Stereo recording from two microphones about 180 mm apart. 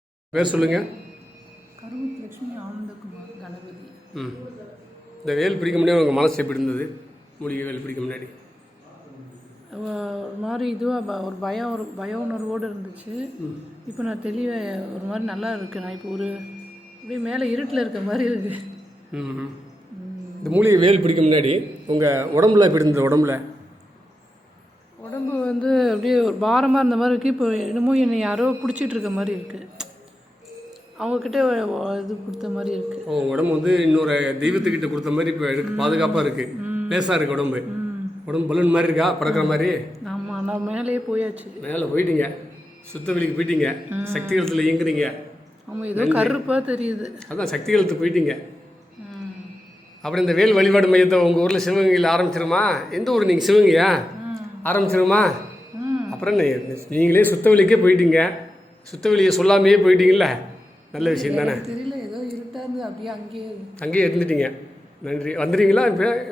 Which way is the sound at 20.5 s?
10° right (ahead or behind).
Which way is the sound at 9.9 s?
Centre (ahead or behind).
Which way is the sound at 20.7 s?
30° right (ahead or behind).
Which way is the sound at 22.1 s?
15° right (ahead or behind).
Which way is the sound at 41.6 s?
10° left (ahead or behind).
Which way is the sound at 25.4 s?
5° left (ahead or behind).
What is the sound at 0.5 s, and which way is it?
Speech, centre (ahead or behind).